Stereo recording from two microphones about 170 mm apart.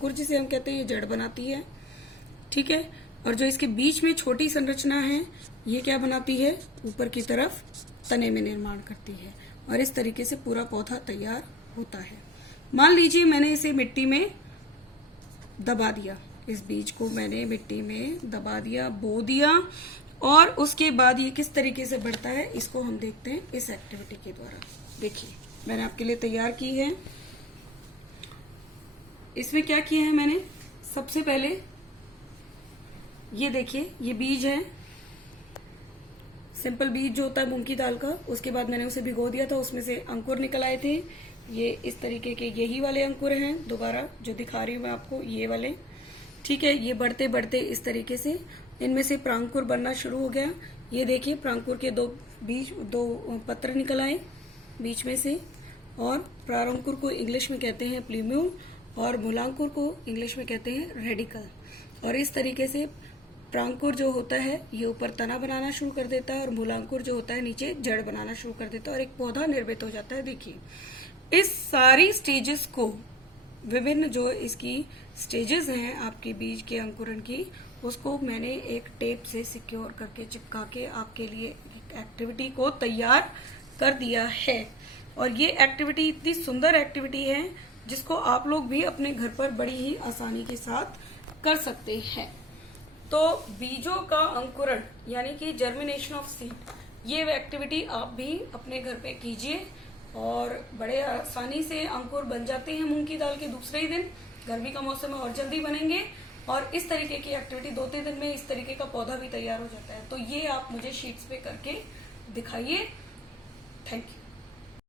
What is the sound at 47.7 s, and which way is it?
Speech, 65° left (ahead or behind).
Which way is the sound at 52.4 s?
20° left (ahead or behind).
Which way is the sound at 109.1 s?
5° left (ahead or behind).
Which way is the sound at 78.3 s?
35° left (ahead or behind).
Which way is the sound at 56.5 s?
65° left (ahead or behind).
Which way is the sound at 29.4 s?
45° left (ahead or behind).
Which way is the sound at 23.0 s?
90° left.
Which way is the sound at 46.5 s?
30° left (ahead or behind).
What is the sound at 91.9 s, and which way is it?
A woman's voice, 25° left (ahead or behind).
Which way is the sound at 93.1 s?
5° left (ahead or behind).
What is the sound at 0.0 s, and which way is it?
A woman's voice, 70° left (ahead or behind).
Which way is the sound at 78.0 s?
20° left (ahead or behind).